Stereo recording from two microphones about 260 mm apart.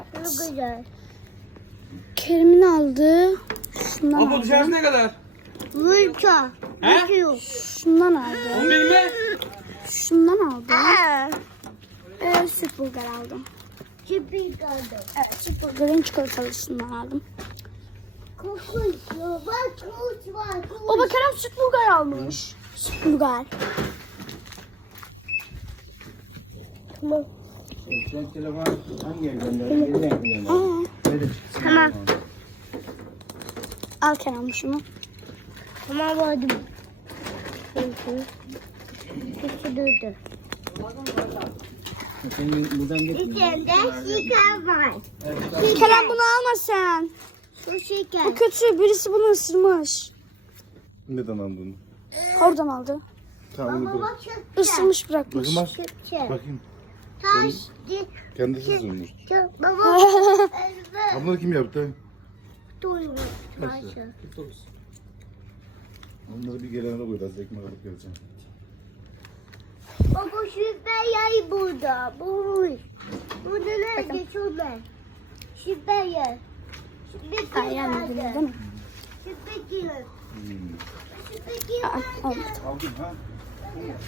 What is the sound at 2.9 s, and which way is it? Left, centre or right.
A child's voice, centre.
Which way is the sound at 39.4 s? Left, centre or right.
Centre.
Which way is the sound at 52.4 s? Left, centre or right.
Centre.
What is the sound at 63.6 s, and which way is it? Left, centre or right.
Speech, left.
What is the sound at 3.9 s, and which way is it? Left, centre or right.
A child's voice, centre.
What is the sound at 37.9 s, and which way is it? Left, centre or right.
Speech, centre.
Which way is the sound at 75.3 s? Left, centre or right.
Centre.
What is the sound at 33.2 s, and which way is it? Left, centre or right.
Typing, centre.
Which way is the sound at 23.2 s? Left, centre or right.
Centre.